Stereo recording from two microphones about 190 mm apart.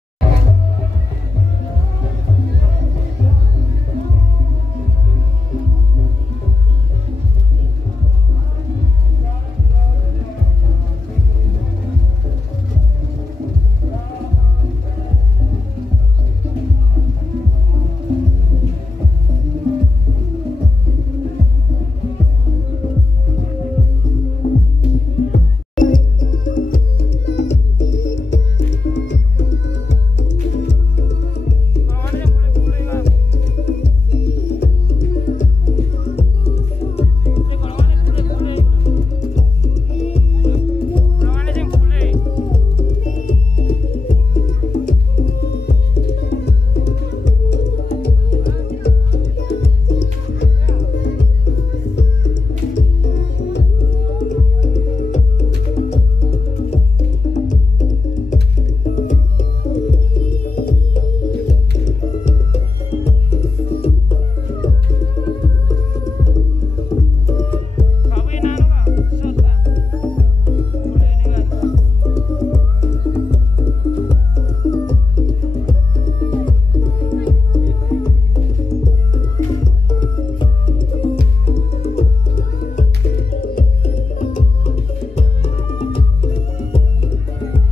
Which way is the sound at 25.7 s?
45° left (ahead or behind).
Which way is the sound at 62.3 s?
35° left (ahead or behind).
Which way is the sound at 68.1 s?
35° left (ahead or behind).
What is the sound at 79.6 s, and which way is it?
Music, 25° left (ahead or behind).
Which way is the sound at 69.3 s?
5° left (ahead or behind).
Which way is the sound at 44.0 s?
45° left (ahead or behind).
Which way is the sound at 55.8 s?
35° left (ahead or behind).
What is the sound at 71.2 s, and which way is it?
Music, 40° left (ahead or behind).